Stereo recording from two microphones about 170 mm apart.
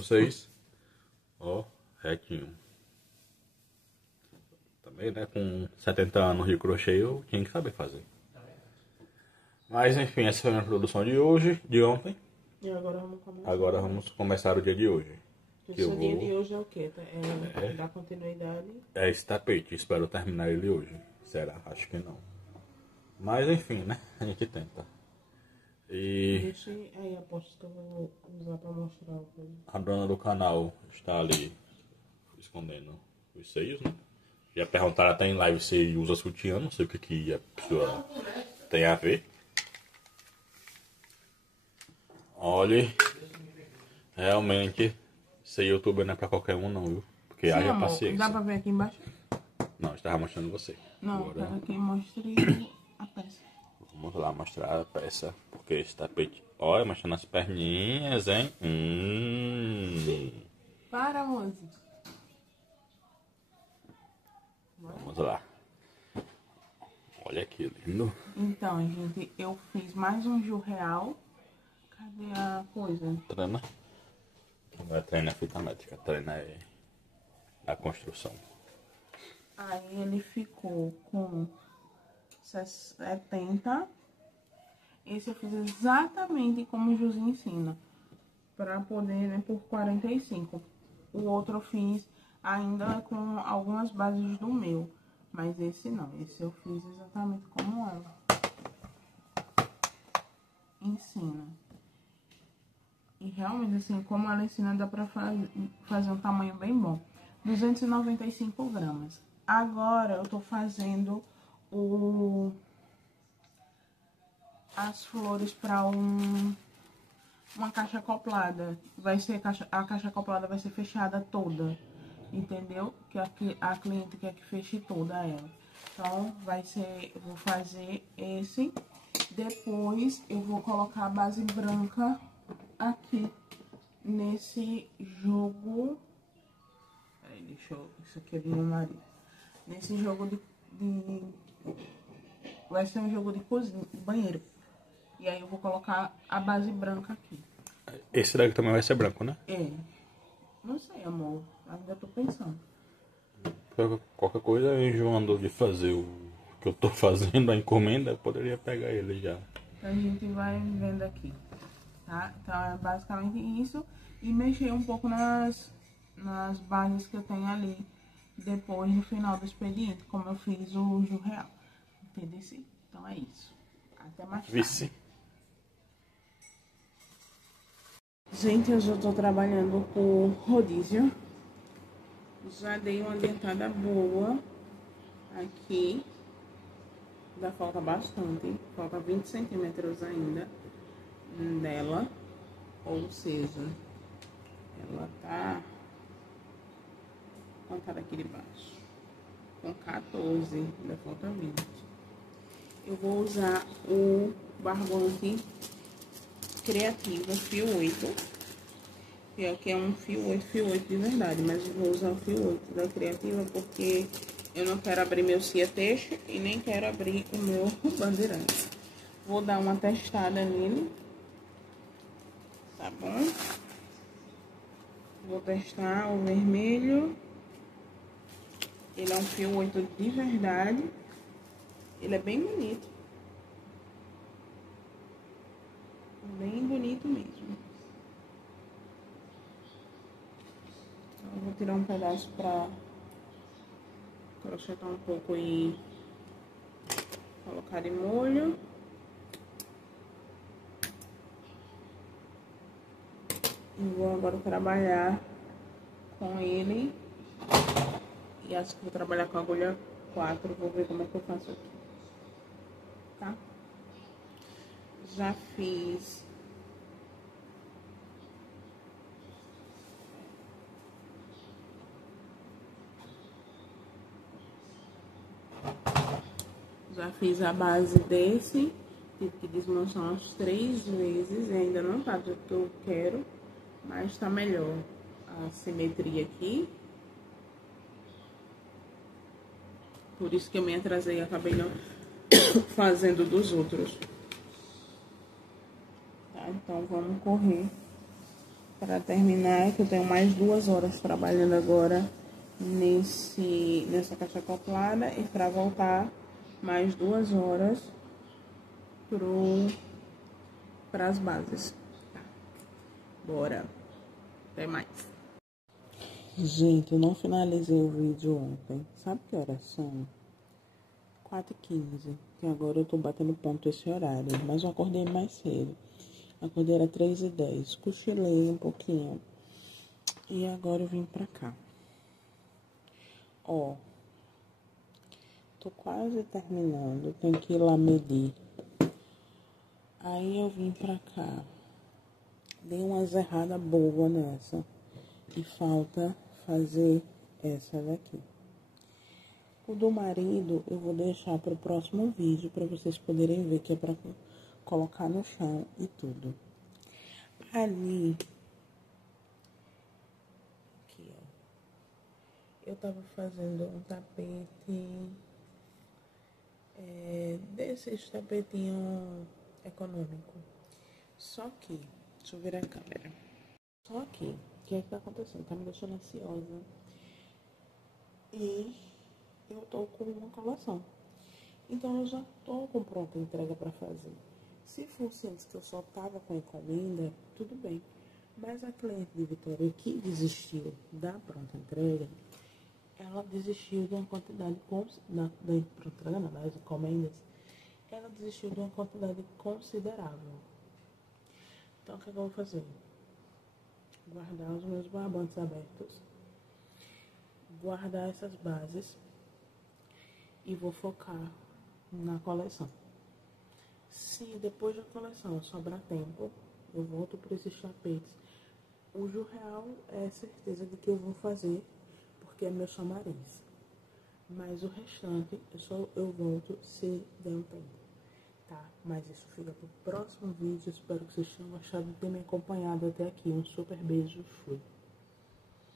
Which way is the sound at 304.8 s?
5° left (ahead or behind).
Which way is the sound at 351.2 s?
15° right (ahead or behind).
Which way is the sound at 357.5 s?
10° right (ahead or behind).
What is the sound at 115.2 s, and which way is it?
Speech, 5° right (ahead or behind).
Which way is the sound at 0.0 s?
Centre (ahead or behind).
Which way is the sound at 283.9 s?
5° left (ahead or behind).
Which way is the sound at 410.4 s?
10° right (ahead or behind).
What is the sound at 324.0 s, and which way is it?
Speech, 15° left (ahead or behind).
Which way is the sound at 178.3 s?
Centre (ahead or behind).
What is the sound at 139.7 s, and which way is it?
Speech, 10° right (ahead or behind).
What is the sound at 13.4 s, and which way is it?
A man's voice, 20° left (ahead or behind).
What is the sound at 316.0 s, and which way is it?
Speech, 40° left (ahead or behind).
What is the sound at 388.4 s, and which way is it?
A woman's voice, 10° right (ahead or behind).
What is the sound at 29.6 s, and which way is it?
Speech, 15° left (ahead or behind).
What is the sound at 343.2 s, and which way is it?
Speech, 15° left (ahead or behind).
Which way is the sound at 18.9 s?
15° left (ahead or behind).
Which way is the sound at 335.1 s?
5° left (ahead or behind).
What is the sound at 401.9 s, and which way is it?
Speech, centre (ahead or behind).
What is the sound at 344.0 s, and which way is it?
Speech, 15° left (ahead or behind).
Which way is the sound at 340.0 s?
40° left (ahead or behind).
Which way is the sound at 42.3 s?
5° right (ahead or behind).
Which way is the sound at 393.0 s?
5° right (ahead or behind).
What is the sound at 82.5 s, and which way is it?
Speech, centre (ahead or behind).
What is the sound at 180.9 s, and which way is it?
Speech, 10° left (ahead or behind).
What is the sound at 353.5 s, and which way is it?
Speech, 25° left (ahead or behind).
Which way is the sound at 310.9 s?
15° left (ahead or behind).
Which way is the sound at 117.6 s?
5° right (ahead or behind).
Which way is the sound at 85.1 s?
10° right (ahead or behind).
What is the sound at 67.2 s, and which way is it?
Speech, 5° right (ahead or behind).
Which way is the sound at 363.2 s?
5° left (ahead or behind).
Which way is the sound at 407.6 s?
10° right (ahead or behind).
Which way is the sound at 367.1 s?
Centre (ahead or behind).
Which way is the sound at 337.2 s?
30° left (ahead or behind).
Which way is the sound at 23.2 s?
15° left (ahead or behind).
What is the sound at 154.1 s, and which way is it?
Speech, 15° right (ahead or behind).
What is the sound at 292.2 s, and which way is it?
Speech, 10° left (ahead or behind).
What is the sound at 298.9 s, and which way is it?
Speech, centre (ahead or behind).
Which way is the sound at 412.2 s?
5° right (ahead or behind).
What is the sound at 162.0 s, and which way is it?
Speech, 10° right (ahead or behind).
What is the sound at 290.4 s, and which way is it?
Speech, centre (ahead or behind).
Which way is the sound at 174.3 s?
10° right (ahead or behind).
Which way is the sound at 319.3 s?
15° left (ahead or behind).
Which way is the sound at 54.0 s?
15° right (ahead or behind).